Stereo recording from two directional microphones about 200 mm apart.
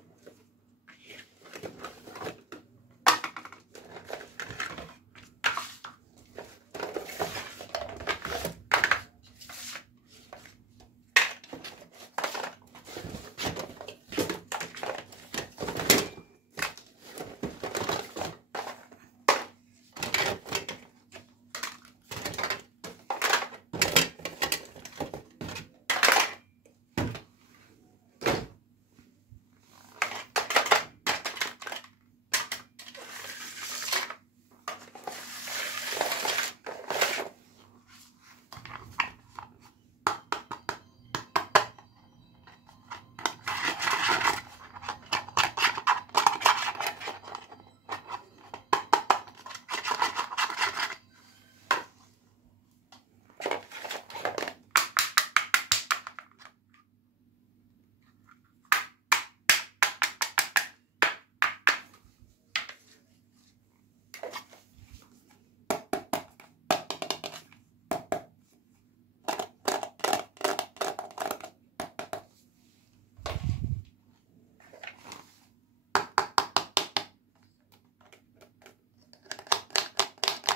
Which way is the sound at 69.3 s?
10° right (ahead or behind).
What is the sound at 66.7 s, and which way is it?
Music, 10° right (ahead or behind).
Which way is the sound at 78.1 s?
5° right (ahead or behind).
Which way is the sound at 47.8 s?
15° right (ahead or behind).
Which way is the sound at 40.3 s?
10° right (ahead or behind).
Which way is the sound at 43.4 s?
10° right (ahead or behind).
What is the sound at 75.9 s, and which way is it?
Knock, 5° right (ahead or behind).